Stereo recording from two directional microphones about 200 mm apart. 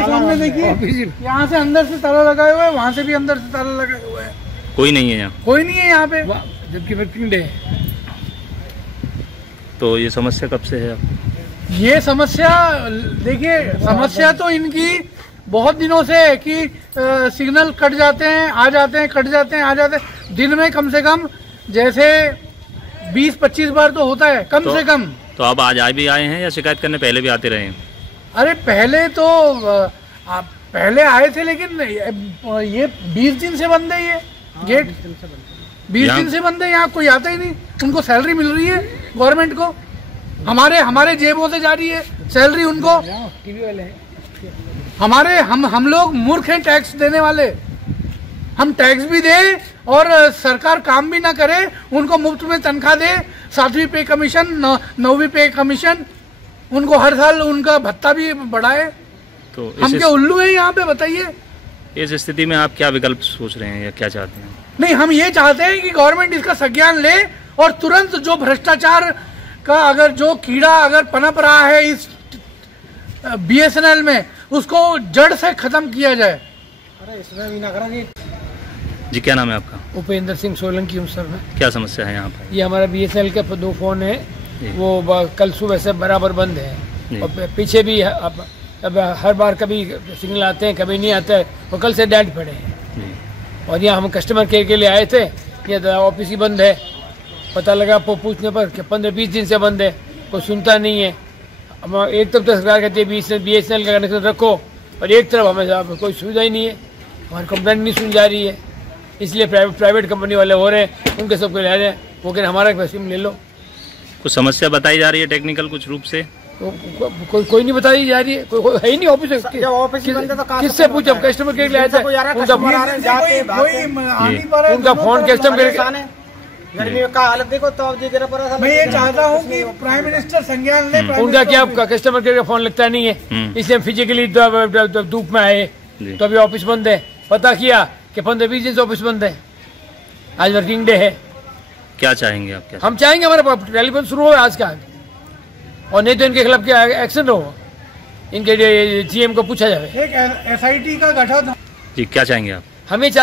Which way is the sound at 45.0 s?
5° right (ahead or behind).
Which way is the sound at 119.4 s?
10° left (ahead or behind).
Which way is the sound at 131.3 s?
5° right (ahead or behind).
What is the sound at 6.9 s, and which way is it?
Speech, 60° right (ahead or behind).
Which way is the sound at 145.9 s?
5° right (ahead or behind).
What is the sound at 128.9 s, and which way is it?
Speech, 15° right (ahead or behind).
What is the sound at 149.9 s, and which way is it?
Speech, 25° right (ahead or behind).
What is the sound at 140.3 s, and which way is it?
A man's voice, 5° right (ahead or behind).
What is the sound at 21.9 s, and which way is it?
Speech, centre (ahead or behind).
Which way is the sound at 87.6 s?
5° right (ahead or behind).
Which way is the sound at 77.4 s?
25° right (ahead or behind).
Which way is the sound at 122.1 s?
10° left (ahead or behind).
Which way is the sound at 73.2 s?
5° right (ahead or behind).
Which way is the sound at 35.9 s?
5° right (ahead or behind).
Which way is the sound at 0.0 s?
45° right (ahead or behind).